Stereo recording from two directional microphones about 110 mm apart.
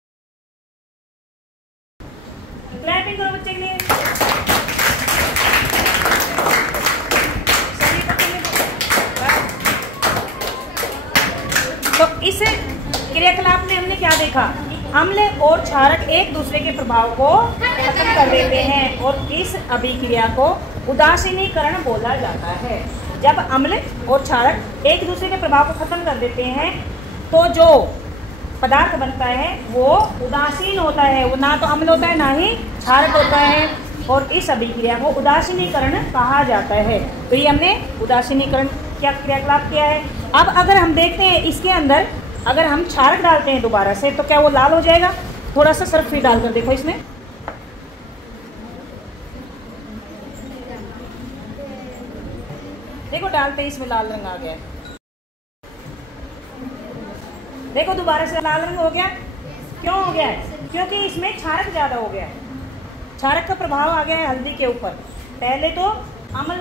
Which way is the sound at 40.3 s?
30° left (ahead or behind).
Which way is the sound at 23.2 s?
25° left (ahead or behind).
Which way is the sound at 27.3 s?
30° left (ahead or behind).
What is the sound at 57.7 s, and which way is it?
A woman's voice, 25° left (ahead or behind).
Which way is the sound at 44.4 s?
25° left (ahead or behind).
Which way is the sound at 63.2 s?
30° left (ahead or behind).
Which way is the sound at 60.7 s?
25° left (ahead or behind).